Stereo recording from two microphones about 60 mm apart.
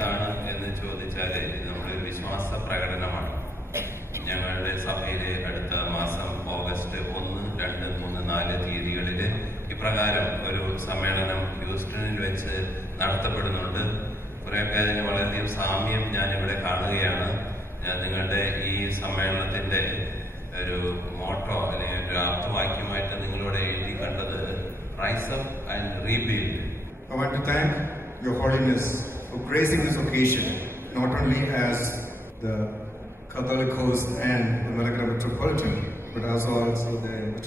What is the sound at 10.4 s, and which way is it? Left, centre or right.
A man's voice, left.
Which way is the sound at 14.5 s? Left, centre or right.
Left.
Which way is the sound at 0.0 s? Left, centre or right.
Left.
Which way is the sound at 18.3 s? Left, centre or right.
Left.